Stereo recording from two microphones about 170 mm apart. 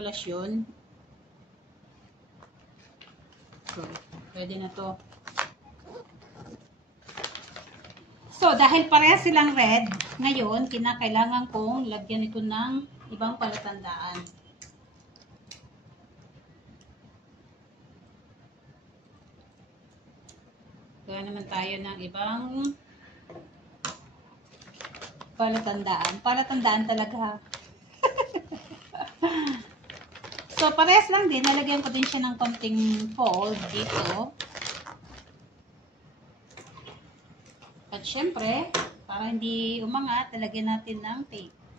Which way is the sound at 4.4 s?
25° right (ahead or behind).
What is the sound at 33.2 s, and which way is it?
Speech, centre (ahead or behind).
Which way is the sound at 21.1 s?
40° right (ahead or behind).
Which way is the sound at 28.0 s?
30° right (ahead or behind).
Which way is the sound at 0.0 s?
30° right (ahead or behind).